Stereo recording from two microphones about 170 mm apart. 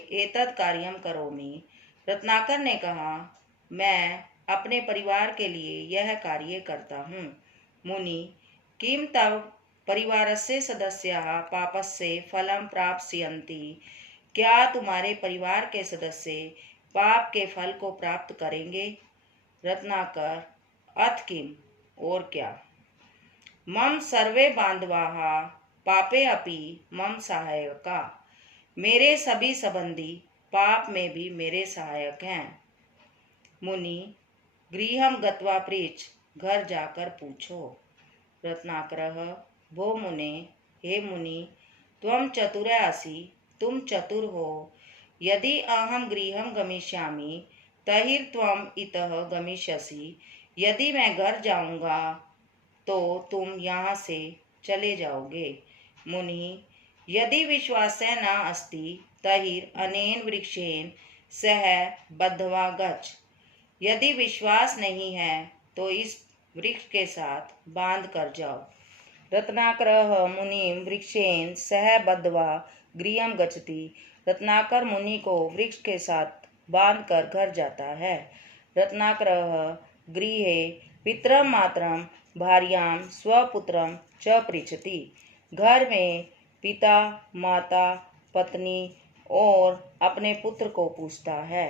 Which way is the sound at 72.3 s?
45° right (ahead or behind).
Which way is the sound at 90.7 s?
30° right (ahead or behind).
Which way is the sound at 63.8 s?
75° right (ahead or behind).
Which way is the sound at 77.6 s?
50° right (ahead or behind).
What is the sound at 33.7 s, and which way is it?
A man's voice, 75° right (ahead or behind).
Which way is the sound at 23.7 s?
75° right (ahead or behind).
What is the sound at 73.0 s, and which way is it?
Speech, 60° right (ahead or behind).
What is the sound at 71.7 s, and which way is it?
Speech, 60° right (ahead or behind).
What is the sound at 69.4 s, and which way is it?
Speech, 55° right (ahead or behind).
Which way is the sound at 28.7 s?
70° right (ahead or behind).